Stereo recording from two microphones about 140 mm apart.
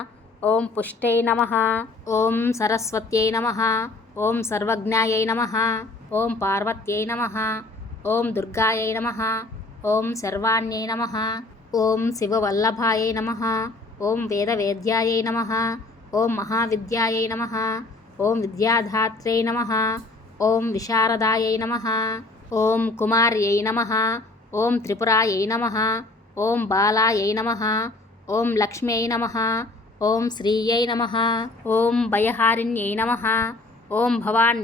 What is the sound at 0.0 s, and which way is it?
A woman's voice, 10° left (ahead or behind).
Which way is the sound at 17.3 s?
25° left (ahead or behind).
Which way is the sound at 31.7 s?
10° left (ahead or behind).